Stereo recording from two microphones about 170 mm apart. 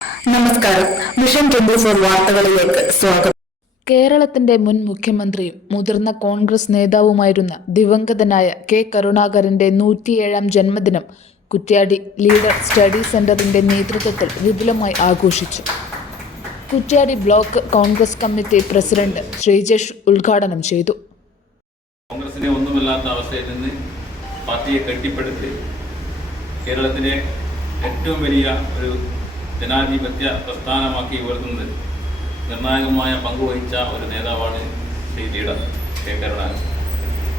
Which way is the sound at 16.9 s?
45° left (ahead or behind).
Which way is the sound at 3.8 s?
60° left (ahead or behind).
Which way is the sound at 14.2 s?
45° left (ahead or behind).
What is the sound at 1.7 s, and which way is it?
Speech, centre (ahead or behind).